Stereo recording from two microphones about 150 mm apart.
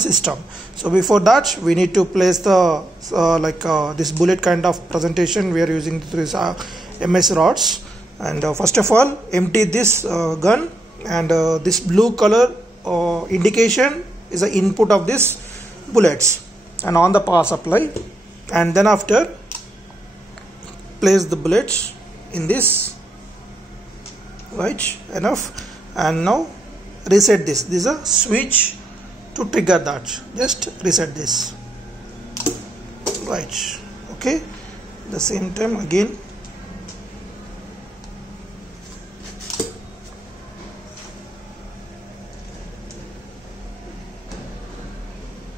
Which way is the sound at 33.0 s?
5° right (ahead or behind).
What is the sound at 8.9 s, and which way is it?
Speech, 15° left (ahead or behind).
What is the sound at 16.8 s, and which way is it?
Speech, 20° left (ahead or behind).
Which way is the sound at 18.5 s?
Centre (ahead or behind).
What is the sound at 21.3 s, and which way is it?
Speech, centre (ahead or behind).